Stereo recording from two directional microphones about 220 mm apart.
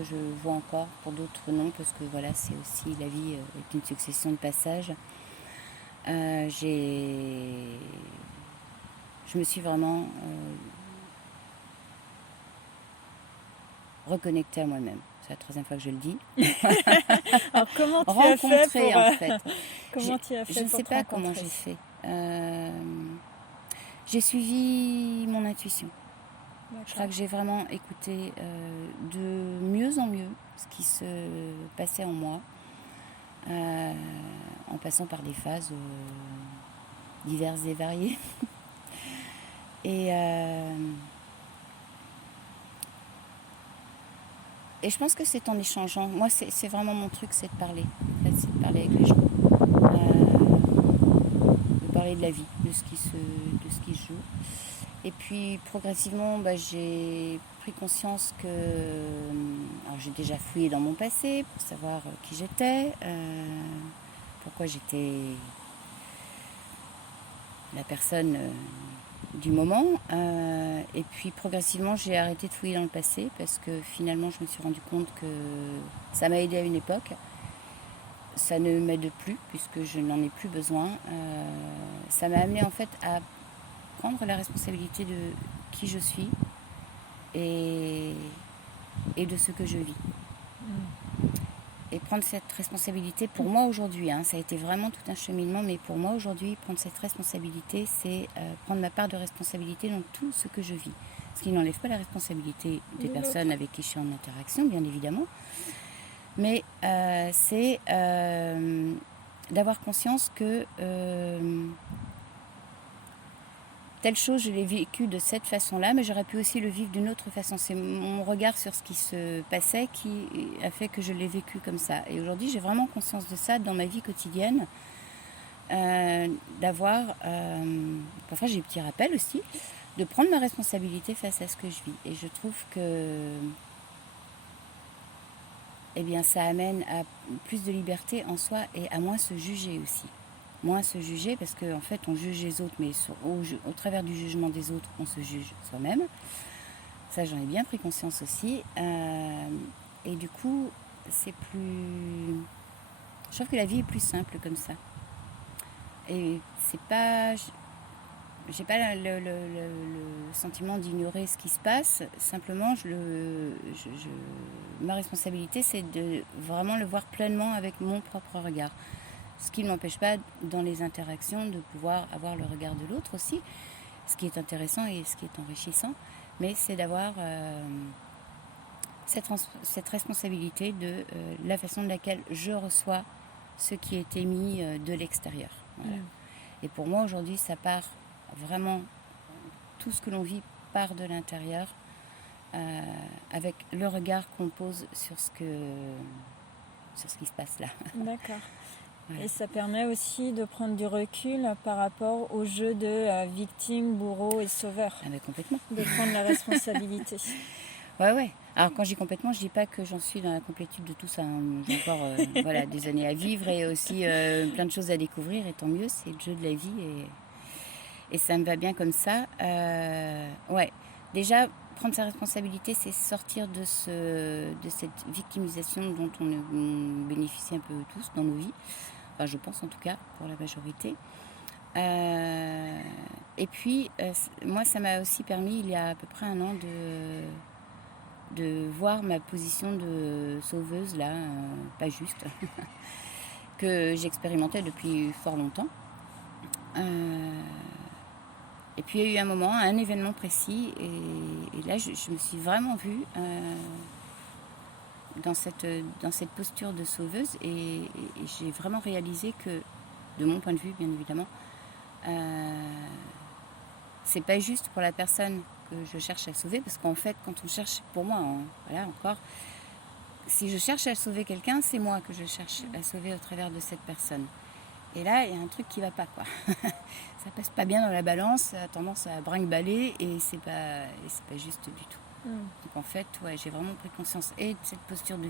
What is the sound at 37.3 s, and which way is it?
Speech, 35° right (ahead or behind).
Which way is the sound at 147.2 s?
40° right (ahead or behind).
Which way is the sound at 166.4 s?
35° right (ahead or behind).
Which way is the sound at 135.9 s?
40° right (ahead or behind).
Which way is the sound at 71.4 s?
45° right (ahead or behind).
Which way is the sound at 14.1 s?
35° right (ahead or behind).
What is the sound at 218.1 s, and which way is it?
Speech, 40° right (ahead or behind).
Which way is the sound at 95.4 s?
40° right (ahead or behind).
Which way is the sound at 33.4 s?
35° right (ahead or behind).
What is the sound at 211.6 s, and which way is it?
Speech, 30° left (ahead or behind).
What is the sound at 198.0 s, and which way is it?
Speech, 25° left (ahead or behind).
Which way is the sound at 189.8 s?
40° right (ahead or behind).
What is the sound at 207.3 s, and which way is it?
Speech, 45° right (ahead or behind).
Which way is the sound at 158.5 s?
40° right (ahead or behind).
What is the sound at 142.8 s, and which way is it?
Speech, 40° right (ahead or behind).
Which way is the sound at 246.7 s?
50° right (ahead or behind).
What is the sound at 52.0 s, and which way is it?
Speech, 35° right (ahead or behind).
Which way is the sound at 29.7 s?
35° right (ahead or behind).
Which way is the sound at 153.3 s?
40° right (ahead or behind).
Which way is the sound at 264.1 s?
45° right (ahead or behind).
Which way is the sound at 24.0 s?
40° right (ahead or behind).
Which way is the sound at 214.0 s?
45° right (ahead or behind).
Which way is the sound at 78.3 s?
35° right (ahead or behind).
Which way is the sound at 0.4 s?
35° right (ahead or behind).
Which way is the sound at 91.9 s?
40° right (ahead or behind).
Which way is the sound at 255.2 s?
50° right (ahead or behind).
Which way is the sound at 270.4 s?
45° right (ahead or behind).